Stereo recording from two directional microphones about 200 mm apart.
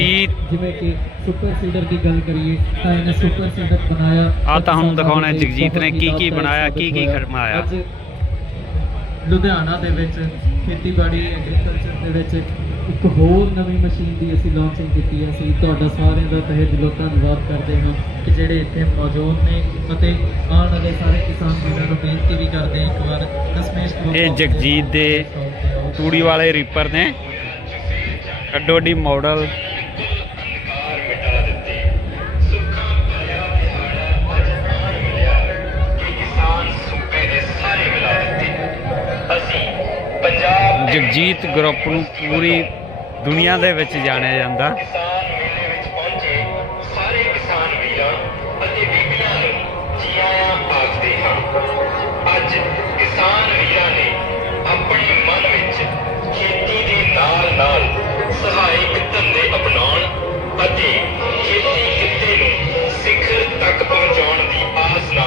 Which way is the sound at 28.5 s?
10° right (ahead or behind).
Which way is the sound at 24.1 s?
10° right (ahead or behind).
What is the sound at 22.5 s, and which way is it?
Speech, 90° right.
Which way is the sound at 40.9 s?
Centre (ahead or behind).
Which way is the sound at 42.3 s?
5° right (ahead or behind).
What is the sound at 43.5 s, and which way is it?
Speech, 15° right (ahead or behind).